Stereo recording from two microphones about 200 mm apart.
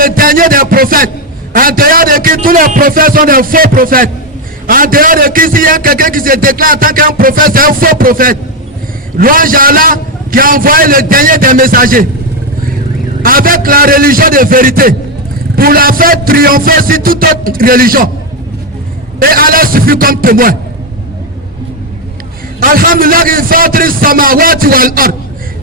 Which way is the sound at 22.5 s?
45° right (ahead or behind).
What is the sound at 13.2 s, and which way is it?
A man's voice, 45° right (ahead or behind).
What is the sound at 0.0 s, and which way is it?
A man's voice, 45° right (ahead or behind).